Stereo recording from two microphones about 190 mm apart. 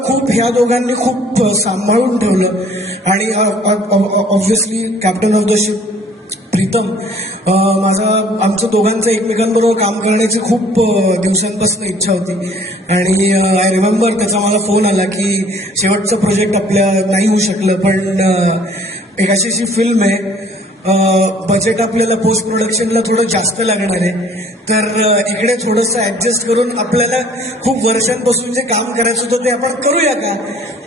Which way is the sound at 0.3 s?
35° right (ahead or behind).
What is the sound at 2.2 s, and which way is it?
A man's voice, 35° right (ahead or behind).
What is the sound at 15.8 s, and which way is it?
A man's voice, 35° right (ahead or behind).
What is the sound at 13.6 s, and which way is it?
A man's voice, 35° right (ahead or behind).